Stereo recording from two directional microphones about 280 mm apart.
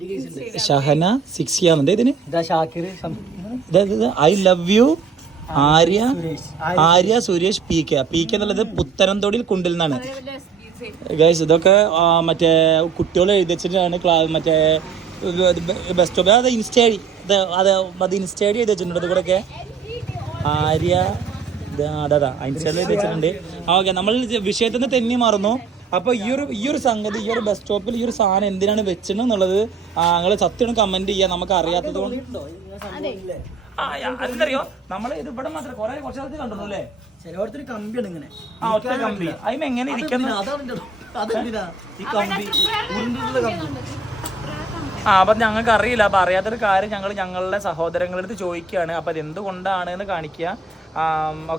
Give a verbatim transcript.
ഷഹന സിക്സിയ ഇതിന് I love you Arya Arya Suresh P K P K എന്നുള്ളത് പുത്തനംതൊടിയിൽ കുണ്ടിൽ നിന്നാണ് ഗൈസ്. ഇതൊക്കെ മറ്റേ കുട്ടികൾ എഴുതി വെച്ചിട്ടാണ് മറ്റേ ബസ് സ്റ്റോപ്പ്. അത് ഇൻസ്റ്റാ ഇത് അത് അത് ഇൻസ്റ്റാ എഴുതി വെച്ചിട്ടുണ്ട്. ഇത് കൂടെയൊക്കെ ആര്യ അതാ ഇൻസ്റ്റാ എഴുതി വെച്ചിട്ടുണ്ട്. ഓക്കെ, നമ്മൾ വിഷയത്തിൽ നിന്ന് തെന്നി മാറുന്നു. അപ്പോൾ ഈ ഒരു ഈ ഒരു സംഗതി ഈ ഒരു ബസ് സ്റ്റോപ്പിൽ ഈ ഒരു സാധനം എന്തിനാണ് വെച്ചതെന്നുള്ളത് നിങ്ങൾ സത്യം കമന്റ് ചെയ്യാൻ നമുക്ക് അറിയാത്തത് കൊണ്ട് എന്തറിയോ നമ്മള് ഇത് ഇവിടെ മാത്രം കുറെ കുറച്ച് സ്ഥലത്ത് കണ്ടു അല്ലേ. ചിലയിടത്തൊരു കമ്പിയാണ് ഇങ്ങനെ ആ ഒറ്റ കമ്പി. അതിന് എങ്ങനെ ഇരിക്കുന്നു ആ അപ്പം ഞങ്ങൾക്ക് അറിയില്ല. അപ്പം അറിയാത്തൊരു കാര്യം ഞങ്ങൾ ഞങ്ങളുടെ സഹോദരങ്ങളുടെ അടുത്ത് ചോദിക്കുകയാണ്. അപ്പം അത് എന്തുകൊണ്ടാണ് എന്ന് കാണിക്കുക. ഓക്കെ.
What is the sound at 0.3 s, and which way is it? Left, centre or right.
Speech, centre.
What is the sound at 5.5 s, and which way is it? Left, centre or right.
Speech, centre.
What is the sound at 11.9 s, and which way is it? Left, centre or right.
Mantra, left.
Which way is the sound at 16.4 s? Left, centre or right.
Centre.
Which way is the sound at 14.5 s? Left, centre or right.
Right.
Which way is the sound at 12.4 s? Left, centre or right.
Centre.